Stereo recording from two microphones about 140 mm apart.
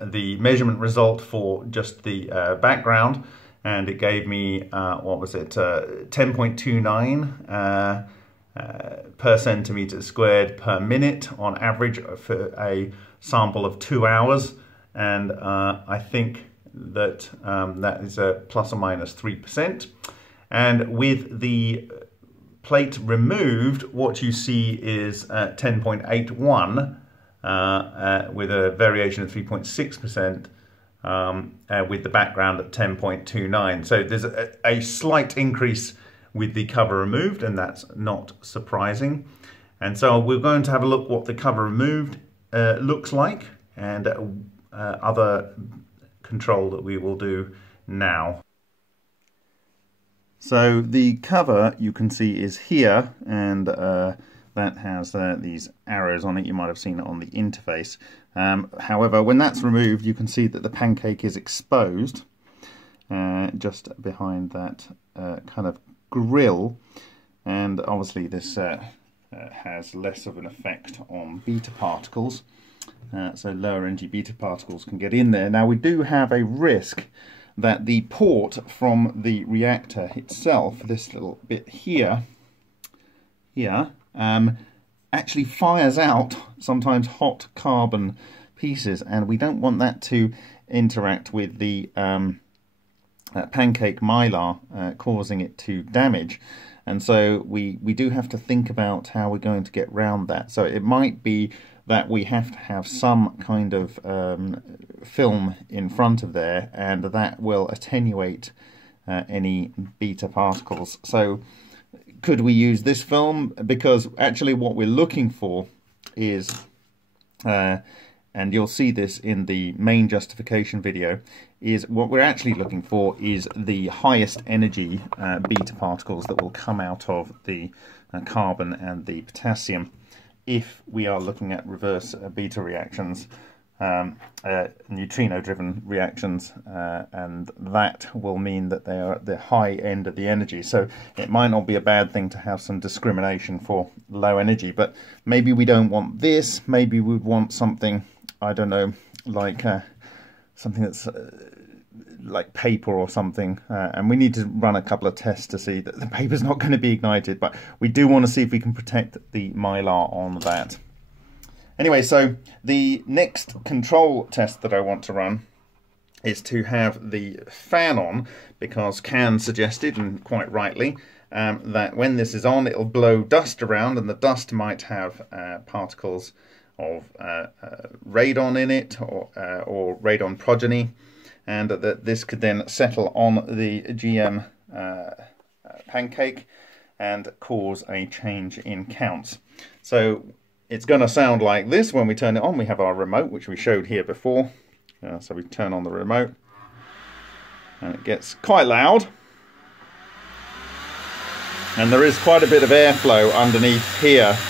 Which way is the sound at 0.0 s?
5° left (ahead or behind).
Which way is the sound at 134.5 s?
20° right (ahead or behind).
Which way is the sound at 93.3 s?
30° right (ahead or behind).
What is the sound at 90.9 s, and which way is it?
Speech, 30° right (ahead or behind).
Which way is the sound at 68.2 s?
35° right (ahead or behind).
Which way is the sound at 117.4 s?
35° right (ahead or behind).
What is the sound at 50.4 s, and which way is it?
Speech, 20° right (ahead or behind).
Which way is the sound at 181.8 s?
Centre (ahead or behind).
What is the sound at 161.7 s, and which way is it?
Speech, 35° right (ahead or behind).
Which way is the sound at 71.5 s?
45° right (ahead or behind).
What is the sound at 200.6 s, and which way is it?
Speech, centre (ahead or behind).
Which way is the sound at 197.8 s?
Centre (ahead or behind).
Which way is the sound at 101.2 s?
40° right (ahead or behind).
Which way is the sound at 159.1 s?
15° right (ahead or behind).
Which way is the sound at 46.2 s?
5° left (ahead or behind).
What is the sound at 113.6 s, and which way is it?
Speech, 40° right (ahead or behind).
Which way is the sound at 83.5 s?
45° right (ahead or behind).